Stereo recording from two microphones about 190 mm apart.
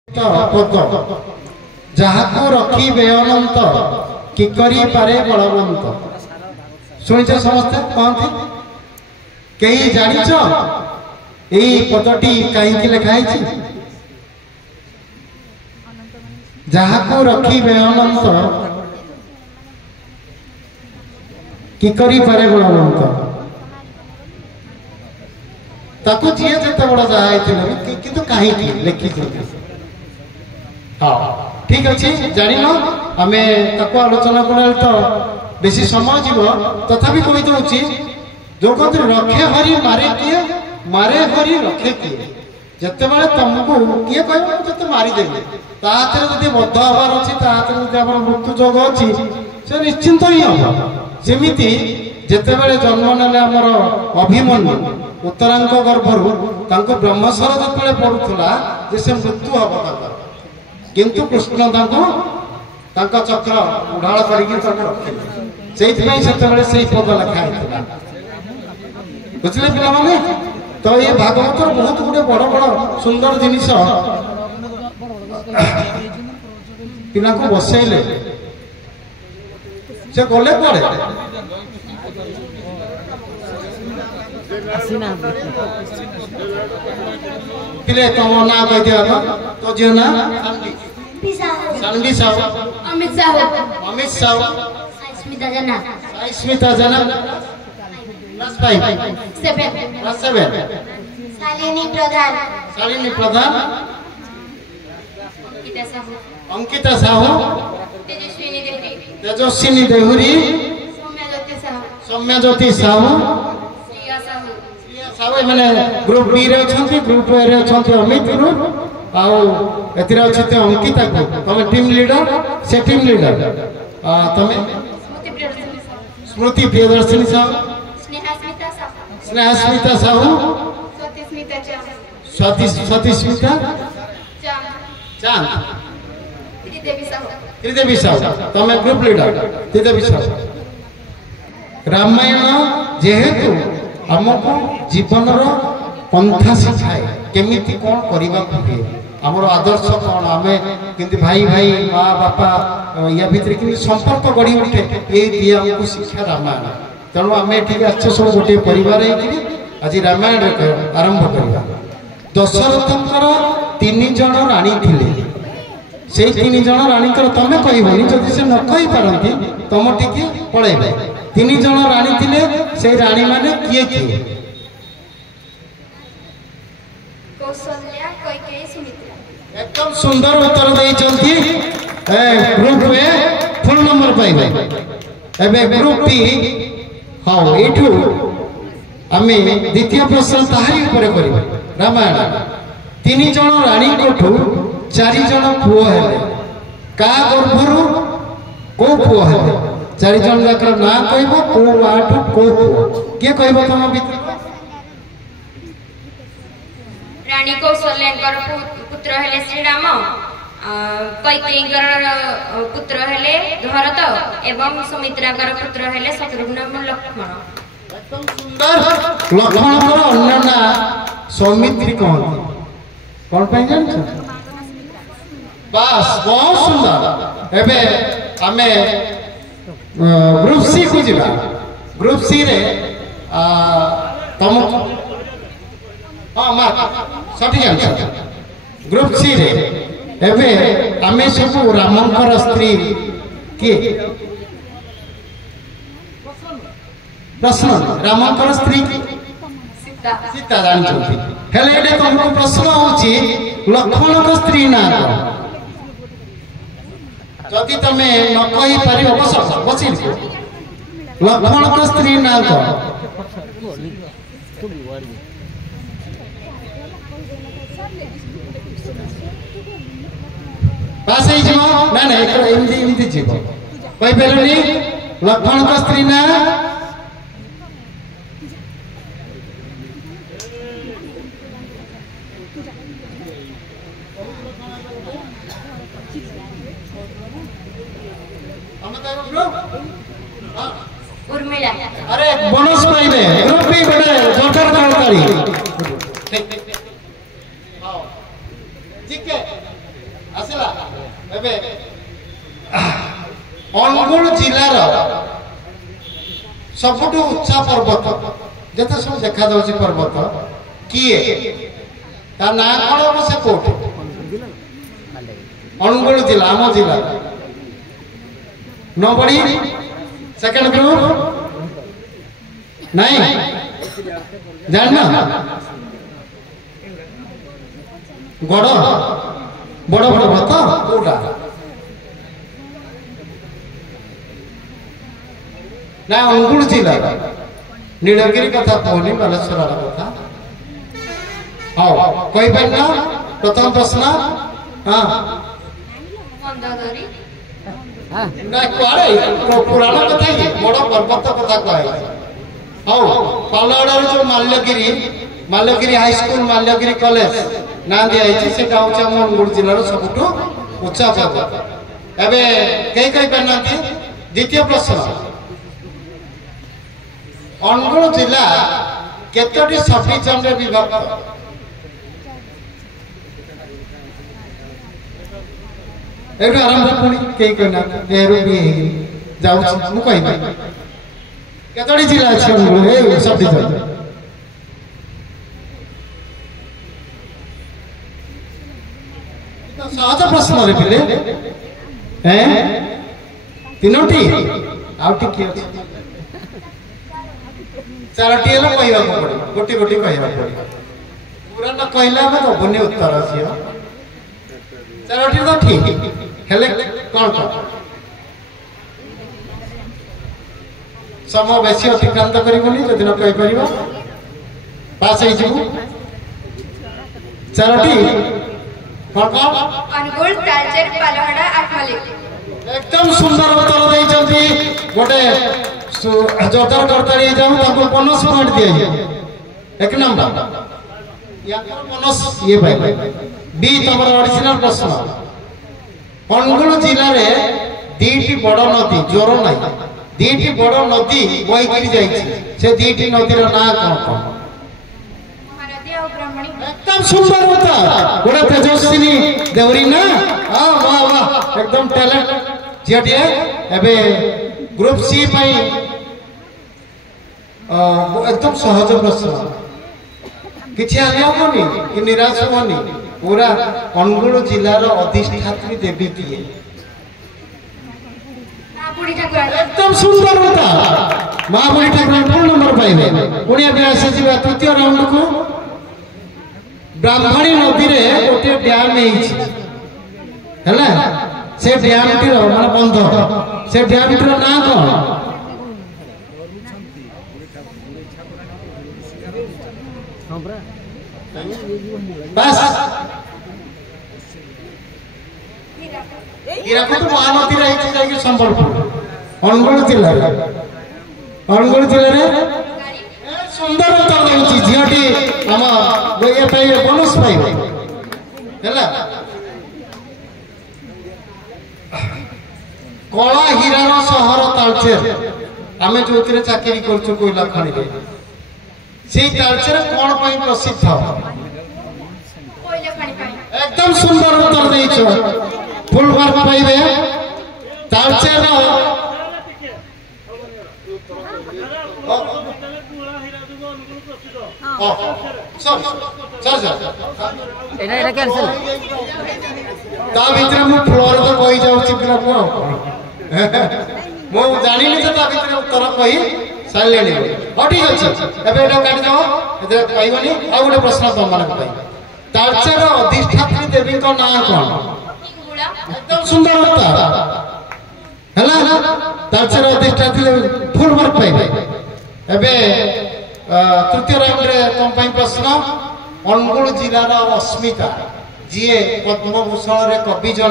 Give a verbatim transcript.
जहाको रखी बेअनंत कि करी पारे बलवंत शुणी समस्ते कहते कई जानिच यही पदटी कहीं लिखाई जहाको रखी बेअनंत कि करी पारे बलवंत ताकू जी जिते बड़ जहाँ किंतु कहीं लिखी हाँ ठीक अच्छे जान आम ताको आलोचना कला तो बेसी समय जीव तथापि कही दूसरी जो कहते रखे हरि मारे किए मारे हरि रखे किए जिते बड़े तुमको किए कह तो मारिदेवी ताथे जब बद्ध हबार अच्छी ताथे मृत्यु जोग अच्छी से निश्चिंत ही हम सेमती जिते बड़े जन्म नेले आमर अभिमन्यु उत्तरांक गर्भर ब्रह्मस्वर जो पड़ूला से मृत्यु हम किंतु कृष्ण चक्र उढ़ाड़ कर से पद लिखाई बुझे पे तो ये भागवत बहुत गुड़े बड़ बड़ सुंदर जिनिस पिला को बसैले से गले पड़े पिले तुम ना कह दिया तो जो ना सानवी साहू अमित साहू अमित साहू स्मिता जना स्मिता जना class five seven class seven Shalini प्रधान शालिनी प्रधान अंकिता साहू अंकिता साहू तेजस्विनी देहुरी तेजस्विनी देहुरी सौम्या ज्योति साहू सौम्या ज्योति साहू श्रिया साहू श्रिया साहू माने ग्रुप बी रे अछंती ग्रुप ए रे अछंती अमित ग्रुप आउ एतिर अछि अंकिता को तमे टीम लीडर से टीम लीडर आ तमे स्मृति प्रियदर्शनी साहू स्मृति प्रियदर्शनी साहू स्नेहा स्मिता साहू स्नेहा स्मिता साहू स्वाति स्मिता चांद स्वाति स्वाति स्मिता चांद चांद त्रिदेवी साहू त्रिदेवी साहू तमे ग्रुप लीडर त्रिदेवी साहू रामायण जेहेतु हमको जीवन रो पंथा सिखाए केमिति कोन करिबा हुए हमर आदर्श कोन आमे किंतु भाई भाई माँ बापा या भीतर कि संपर्क गढ़ी उठे ये दिए हमको शिक्षा रामायण तेणु आम ठीक अच्छे सब गोटे परिवार आज रामायण आरंभ करवा दशरथंकर तीन जन राणी थिले से तीन जन राणी तमें कहबनी जदि से न कहि पारंती तुम टिके पळेबे तीन जन राणी थिले से राणी माने किए किए कौशल्या कैकेयी सुमित्रा एकदम सुंदर उत्तर देइचंती ए ग्रुप में फुल नंबर पाइबे एबे ग्रुप बी हां एठू आमे द्वितीय प्रश्न ताहारी ऊपर करबा रामायण तीन जन रानी कोठू चार जन पुओ हेले का गर्भरु को पुओ हेले चार जन जाकर ना कहबो को आठ को पुओ के कहबो तम भीतर रानी कौशल्यांकर पुत्र हेले श्री राम कैकेयीकर पुत्र हेले भरत एवं सुमित्राकर पुत्र हेले शत्रुघ्न लक्ष्मण एकदम सुंदर लक्ष्मणकर अन्य ना सौमित्री कौन कौन पाई जान बस बहुत सुंदर एबे हमें ग्रुप सी को जिबा ग्रुप सी रे तम हां मार्क सठी आंसर ग्रुप सी रे एबे आमे सब रामंकर स्त्री के प्रश्न रामंकर स्त्री सीता सीता जानछथि हेले एटे तुमको प्रश्न होची लक्ष्मण का स्त्री ना जदि तमे न कहि पारिबो बस बसिल लक्ष्मण का स्त्री ना पास ही जीव ना ना एक एमदी एमदी जीव कहि पेलनी लक्ष्मण का स्त्री ना उर्मिला अरे बोनस पाइबे ग्रुप भी बड़े जोरदार ताली জিকে আসিলা এবে অনুগুল জেলার सबुठु उच्चा पर्वत जते सब देखा जाउची पर्वत किए ता ना कोन से कोट अनुगुल जिला आम जिला नोबडी सेकंड ग्रुप नहीं जानना गड़ बड़ बड़ पर्वत कोटा ना अनुगुल जिला नीलगिरी कथा कहनी बालेश्वर कथा हाँ कही पारना प्रथम प्रश्न हाँ ना कुआरे पुराण कथा ही बड़ पर्वत कथा कहे हाँ पालड़ा जो Malyagiri Malyagiri high school Malyagiri college ना दिखाई से अनुगुल जिलार सबुठु उच्चा पर्वत एबे कई कही पारना द्वितीय प्रश्न अनुगुल जिला केतोटी सब डिविजन रे विभक्त एटा आरंभ पुनी केई कहना नेहरू भी जाउ मु कहि केतोटी जिला अछि अनुगुल ए सब डिविजन तो सहज प्रश्न रे पिले हैं तीनोटी आउ टिके अछि चारोटी है कहवा पड़े गोटी गोटी कहवा पड़े पूरा न कहला दबनी उत्तर सी चारोटी तो ठीक हेले कौन कौन समय बेसी अतिक्रांत करिबनी जदि न कहि परिबा पास होई जिवु चारोटी कौन कौन अनुगुल तालचेर पालहड़ा आठमाली एकदम सुंदर उत्तर दैछंती गोटे जोरदार करतारी जाऊ ताको बोनस पॉइंट दिया जाए एक नंबर याकर बोनस ये भाई बी तमर ओरिजिनल प्रश्न अनुगुल जिला रे दीटी बड़ नदी जोर नाही दीटी बड़ नदी बोई करी जाई से दीटी नदी रो ना कोन कोन महानदी और ब्राह्मणी एकदम सुंदर होता गोटे तेजस्विनी देवरी ना हां वाह वाह एकदम टैलेंट जेटिए एबे ग्रुप सी पाई एकदम सहज प्रश्न किछि आलोकनी कि निराश होनी पूरा अनुगुल जिलार अधिष्ठात्री देवी किए महाबुढ़ी ठाकुर एकदम सुंदर होता महाबुढ़ी ठाकुर फोन नंबर पाइबे पुणी भी आसे जीवा तृतीय राउंड को ब्राह्मणी नदी रे गोटे डैम हेछि हैला से डैम टी माने बंध से डैम टी ना कोन बस हीराकुद महानदी रही जाई संबलपुर अनुगुल जिला अनुगुल जिले रे सुंदर उत्तर दउची झियोटी हम ये पाइबे बोनस पाइबे हैला कला हीरार शहर तालचेर आमे जोतिरे चाकरी करछु कोइला खणी रे से तालचेर कोन पई प्रसिद्ध एकदम सुंदर उत्तर देइछो फुल मार्क पाइबे तालचेर सर सर सर एटा एटा कैंसिल ता भीतर मु फ्लोर तो कहि जाउची पूरा को मु जानिले जे ता भीतर उत्तर कहि साइलेंट हो ठीक अछि एबे एटा काट जाओ एते कहबनी आ गोटे प्रश्न तो मन पाइ तालचेर अधिष्ठात्री देवी को नाम कोन एकदम सुंदर होता हैला तालचेर अधिष्ठात्री फुल मार्क पाइबे एबे तृतीय राउंड रे तुम पई प्रश्न अनुगुल जिलार अस्मिता जीए पद्मभूषण रे कवि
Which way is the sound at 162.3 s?
65° left (ahead or behind).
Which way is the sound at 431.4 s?
65° left (ahead or behind).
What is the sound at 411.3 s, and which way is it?
A man's voice, 65° left (ahead or behind).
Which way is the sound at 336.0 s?
65° left (ahead or behind).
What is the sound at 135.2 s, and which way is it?
Speech, 60° left (ahead or behind).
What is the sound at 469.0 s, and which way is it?
A man's voice, 60° left (ahead or behind).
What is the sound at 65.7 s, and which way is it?
A man's voice, 65° left (ahead or behind).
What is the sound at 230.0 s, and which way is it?
A woman's voice, 60° left (ahead or behind).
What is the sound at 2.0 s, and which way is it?
Speech, 65° left (ahead or behind).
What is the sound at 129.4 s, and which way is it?
Speech, 60° left (ahead or behind).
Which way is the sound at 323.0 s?
65° left (ahead or behind).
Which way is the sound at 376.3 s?
65° left (ahead or behind).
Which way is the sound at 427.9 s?
65° left (ahead or behind).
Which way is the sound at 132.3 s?
60° left (ahead or behind).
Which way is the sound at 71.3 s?
65° left (ahead or behind).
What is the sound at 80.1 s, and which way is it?
A woman's voice, 65° left (ahead or behind).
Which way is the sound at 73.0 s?
65° left (ahead or behind).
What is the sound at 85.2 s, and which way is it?
Speech, 60° right (ahead or behind).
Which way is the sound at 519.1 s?
65° left (ahead or behind).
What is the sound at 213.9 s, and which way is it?
A woman's voice, 60° left (ahead or behind).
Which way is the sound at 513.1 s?
65° left (ahead or behind).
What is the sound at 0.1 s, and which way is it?
Speech, 65° left (ahead or behind).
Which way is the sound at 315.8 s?
65° left (ahead or behind).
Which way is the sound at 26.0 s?
65° left (ahead or behind).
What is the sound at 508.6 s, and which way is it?
A man's voice, 65° left (ahead or behind).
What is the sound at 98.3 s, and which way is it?
A man's voice, 65° left (ahead or behind).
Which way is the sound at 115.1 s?
60° left (ahead or behind).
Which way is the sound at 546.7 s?
65° left (ahead or behind).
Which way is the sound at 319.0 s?
60° left (ahead or behind).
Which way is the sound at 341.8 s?
60° left (ahead or behind).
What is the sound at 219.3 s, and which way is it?
A woman's voice, 65° left (ahead or behind).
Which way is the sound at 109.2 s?
65° left (ahead or behind).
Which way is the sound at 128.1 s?
60° left (ahead or behind).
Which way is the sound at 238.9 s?
60° left (ahead or behind).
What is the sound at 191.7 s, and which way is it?
A man's voice, 65° left (ahead or behind).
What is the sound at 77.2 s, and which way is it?
A woman's voice, 65° left (ahead or behind).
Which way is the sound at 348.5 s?
65° left (ahead or behind).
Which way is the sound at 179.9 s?
65° left (ahead or behind).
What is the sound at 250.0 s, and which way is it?
A man's voice, 60° left (ahead or behind).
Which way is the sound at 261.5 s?
60° left (ahead or behind).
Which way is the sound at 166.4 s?
65° left (ahead or behind).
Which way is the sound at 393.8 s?
65° left (ahead or behind).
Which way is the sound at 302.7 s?
65° left (ahead or behind).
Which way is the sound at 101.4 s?
65° left (ahead or behind).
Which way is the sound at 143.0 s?
65° left (ahead or behind).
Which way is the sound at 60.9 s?
65° left (ahead or behind).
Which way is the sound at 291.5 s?
60° left (ahead or behind).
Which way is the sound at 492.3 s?
60° left (ahead or behind).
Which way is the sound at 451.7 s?
65° left (ahead or behind).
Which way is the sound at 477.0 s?
60° left (ahead or behind).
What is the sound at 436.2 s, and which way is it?
A man's voice, 65° left (ahead or behind).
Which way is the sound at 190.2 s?
65° left (ahead or behind).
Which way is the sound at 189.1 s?
60° left (ahead or behind).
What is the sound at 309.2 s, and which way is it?
A man's voice, 65° left (ahead or behind).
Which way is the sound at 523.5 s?
65° left (ahead or behind).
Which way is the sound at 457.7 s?
60° left (ahead or behind).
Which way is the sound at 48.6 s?
65° left (ahead or behind).